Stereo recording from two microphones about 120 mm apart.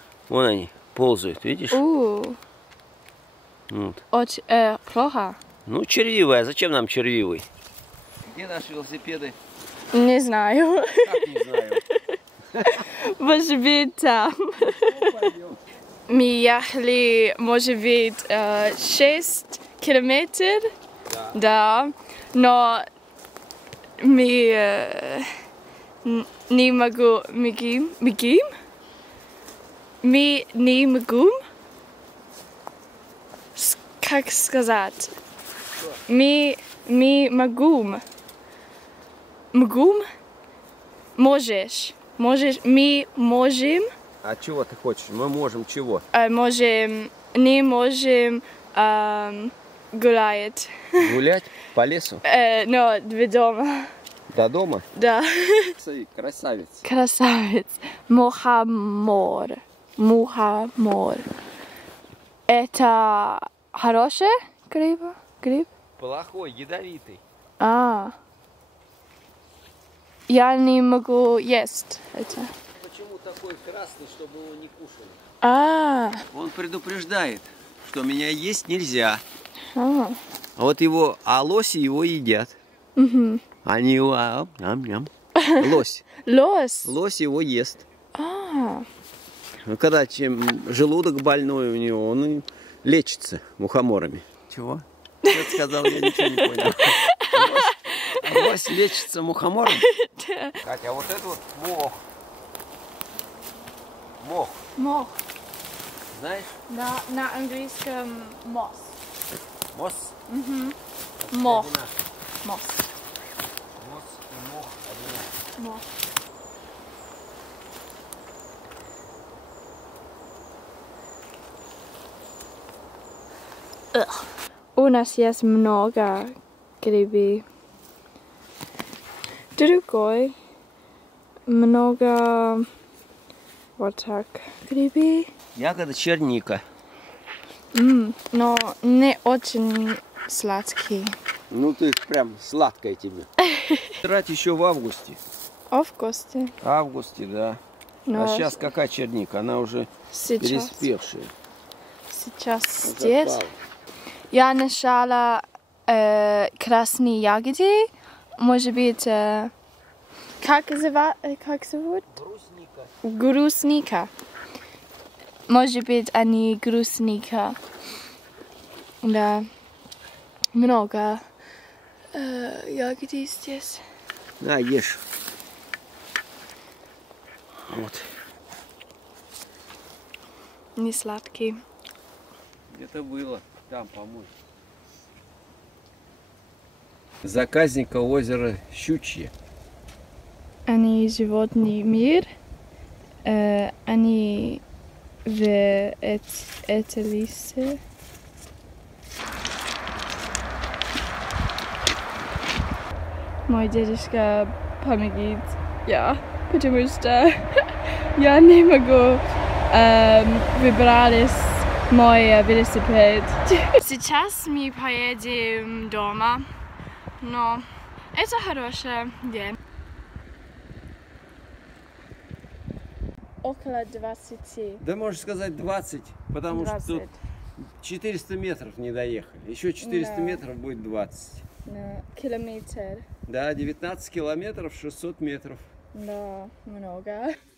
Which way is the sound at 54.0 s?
40° right (ahead or behind).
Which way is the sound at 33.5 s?
Centre (ahead or behind).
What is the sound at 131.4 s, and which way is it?
Speech, 15° left (ahead or behind).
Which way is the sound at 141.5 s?
35° right (ahead or behind).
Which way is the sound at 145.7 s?
Centre (ahead or behind).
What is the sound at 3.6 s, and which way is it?
Speech, 15° left (ahead or behind).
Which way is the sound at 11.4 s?
15° right (ahead or behind).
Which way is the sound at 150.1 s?
Centre (ahead or behind).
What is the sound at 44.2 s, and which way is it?
Speech, 30° right (ahead or behind).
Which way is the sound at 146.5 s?
20° right (ahead or behind).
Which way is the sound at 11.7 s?
Centre (ahead or behind).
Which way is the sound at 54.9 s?
Centre (ahead or behind).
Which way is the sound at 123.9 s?
Centre (ahead or behind).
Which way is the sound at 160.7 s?
15° right (ahead or behind).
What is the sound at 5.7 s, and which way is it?
Speech, 15° left (ahead or behind).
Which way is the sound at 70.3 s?
10° right (ahead or behind).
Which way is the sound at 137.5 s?
5° left (ahead or behind).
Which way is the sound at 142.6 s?
35° right (ahead or behind).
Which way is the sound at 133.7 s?
15° left (ahead or behind).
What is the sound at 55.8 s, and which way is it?
Speech, 35° right (ahead or behind).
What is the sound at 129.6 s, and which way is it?
Speech, 15° left (ahead or behind).